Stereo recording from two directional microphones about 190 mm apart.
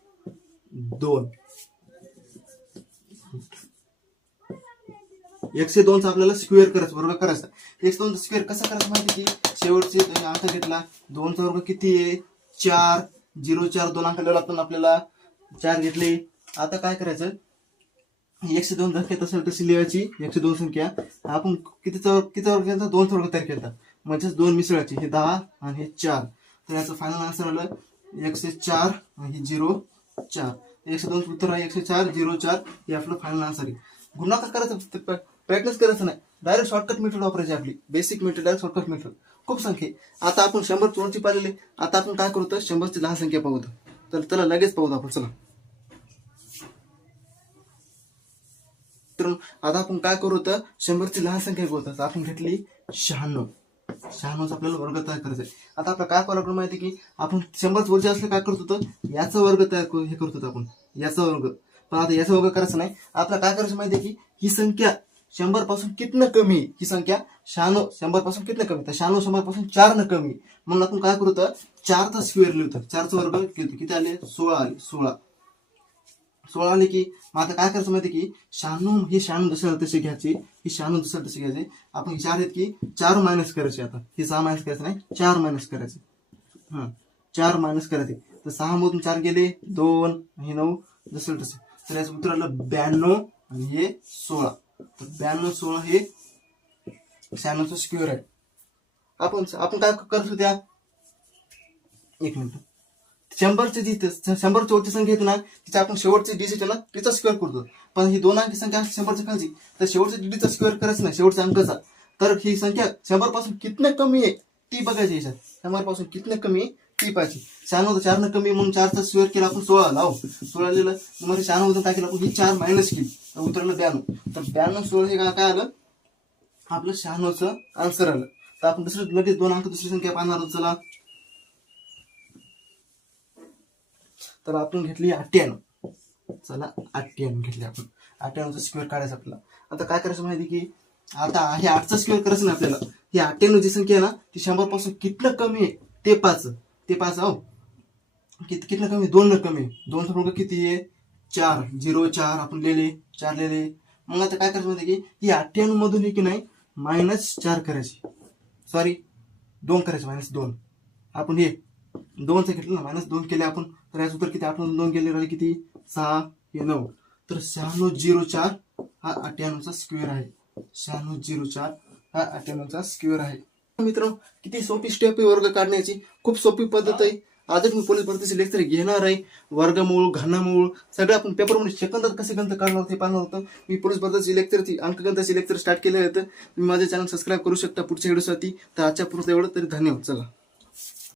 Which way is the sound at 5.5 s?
10° right (ahead or behind).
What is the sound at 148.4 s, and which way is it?
Speech, 20° right (ahead or behind).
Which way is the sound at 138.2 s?
15° right (ahead or behind).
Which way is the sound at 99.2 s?
20° right (ahead or behind).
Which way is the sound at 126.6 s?
25° right (ahead or behind).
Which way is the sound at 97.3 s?
20° right (ahead or behind).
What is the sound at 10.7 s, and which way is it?
A man's voice, 20° right (ahead or behind).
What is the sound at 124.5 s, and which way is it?
A man's voice, 25° right (ahead or behind).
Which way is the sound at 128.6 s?
15° right (ahead or behind).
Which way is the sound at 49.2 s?
10° right (ahead or behind).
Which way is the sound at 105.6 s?
20° right (ahead or behind).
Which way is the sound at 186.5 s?
5° right (ahead or behind).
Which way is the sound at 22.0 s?
15° right (ahead or behind).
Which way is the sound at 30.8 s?
15° right (ahead or behind).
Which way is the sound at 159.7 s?
15° right (ahead or behind).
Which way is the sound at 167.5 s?
15° right (ahead or behind).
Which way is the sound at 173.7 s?
15° right (ahead or behind).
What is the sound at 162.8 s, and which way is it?
Speech, 20° right (ahead or behind).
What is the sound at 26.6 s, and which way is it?
Speech, 20° right (ahead or behind).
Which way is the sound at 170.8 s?
20° right (ahead or behind).